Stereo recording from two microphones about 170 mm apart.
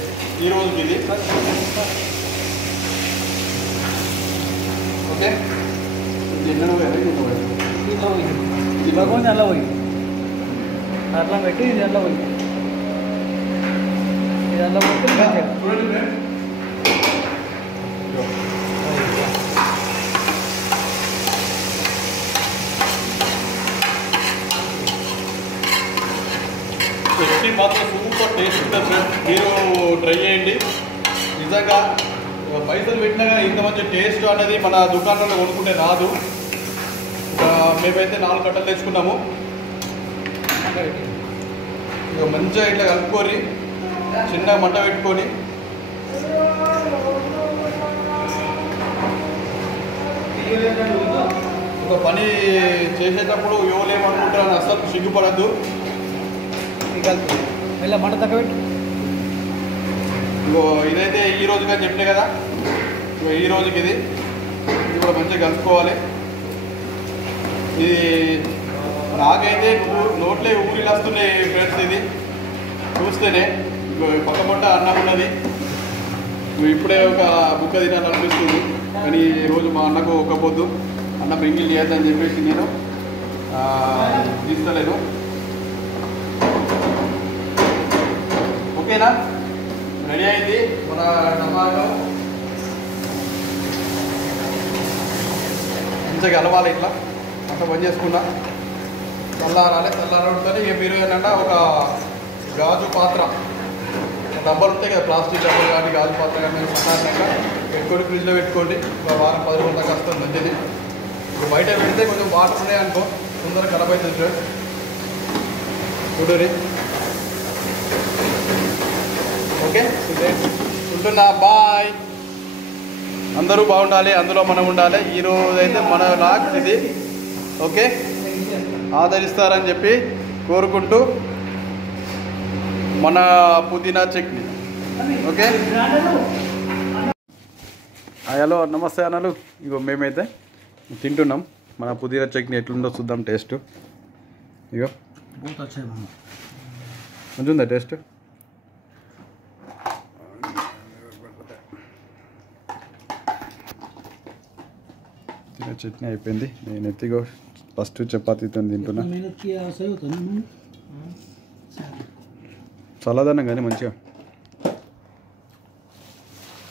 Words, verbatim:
ఈ రోజుకి ఇది ఓకే ఎన్నో ఇట్లా పోయింది ఇవ్వక ముందు అలా పోయింది అట్లా పెట్టి ఇది అలా పోయింది ఇది అలా పోతే చట్నీ మాత్రం సూపర్ టేస్ట్ ఉంటుంది ఫ్రెండ్స్. మీరు ట్రై చేయండి. నిజంగా పైసలు పెట్టినా కానీ ఇంత మంచి టేస్ట్ అనేది మన దుకాణంలో కొనుక్కుంటే రాదు. మేమైతే నాలుగు కట్టలు తెచ్చుకున్నాము. ఇక మంచిగా ఇట్లా కలుపుకొని చిన్న మంట పెట్టుకొని ఒక పని చేసేటప్పుడు ఎవరేమనుకుంటారని అస్సలు సిగ్గుపడద్దు. ఇలా మంట తక్కువ పెట్టు. ఇగో ఇదైతే ఈ రోజుగా చెప్పినా కదా, ఇగో ఈ రోజుకి ఇది ఇది కూడా మంచిగా కలుపుకోవాలి. ఇది నాకైతే నోట్లే ఊరిలు వస్తున్నాయి ఫ్రెండ్స్. ఇది చూస్తేనే పక్క పొట్ట అన్నం ఉన్నది. ఇప్పుడే ఒక బుక్క తినాలని అనిపిస్తుంది, కానీ ఈరోజు మా అన్నకు ఒక పొద్దు అన్నం మింగిల్ చేయొద్దని చెప్పేసి నేను తీస్తలేను. ఓకేనా, రెడీ అయింది మన టమాటో. మంచిగా కలవాలి ఇట్లా అంత పని చేసుకున్నా. చల్లారాలి. చల్లారుతుంది. ఇక మీరు ఏంటంటే ఒక గాజు పాత్ర డబ్బాలు ఉంటాయి కదా, ప్లాస్టిక్ డబ్బాలు కానీ గాజు పాత్ర కానీ సాధారణంగా పెట్టుకొని ఫ్రిడ్జ్లో పెట్టుకోండి. ఒక వారం పది రోజుల దాకా వస్తుంది మంచిది. ఇప్పుడు బయట పెడితే కొంచెం వాటర్ ఉన్నాయి అనుకో తొందరగా ఖరాబ్ అవుతుంది సార్. చూడరి ఓకే ఉంటున్నా, బాయ్. అందరూ బాగుండాలి, అందులో మనం ఉండాలి. ఈరోజు అయితే మన లాగ్ ఇది ఓకే, ఆదరిస్తారని చెప్పి కోరుకుంటూ మన పుదీనా చట్నీ ఓకే. హలో నమస్తే అన్నలు. ఇగో మేమైతే తింటున్నాం. మన పుదీనా చట్నీ ఎట్లుందో చూద్దాం టేస్ట్. ఇగో మంచిగా టేస్ట్. తినే చట్నీ అయిపోయింది. నేను ఎత్తిగో ఫస్ట్ చపాతీతో తింటున్నా. చల్లదనం కానీ మంచిగా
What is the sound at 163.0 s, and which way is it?
Speech, 5° left (ahead or behind).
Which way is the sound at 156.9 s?
Centre (ahead or behind).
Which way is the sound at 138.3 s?
Centre (ahead or behind).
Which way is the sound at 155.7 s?
15° right (ahead or behind).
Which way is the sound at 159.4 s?
70° left (ahead or behind).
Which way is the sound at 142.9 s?
15° left (ahead or behind).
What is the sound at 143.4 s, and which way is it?
Speech, 25° left (ahead or behind).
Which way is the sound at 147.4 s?
15° left (ahead or behind).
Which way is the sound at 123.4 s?
15° right (ahead or behind).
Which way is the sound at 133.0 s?
15° right (ahead or behind).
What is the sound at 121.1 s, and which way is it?
Speech, 55° left (ahead or behind).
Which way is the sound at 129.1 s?
20° right (ahead or behind).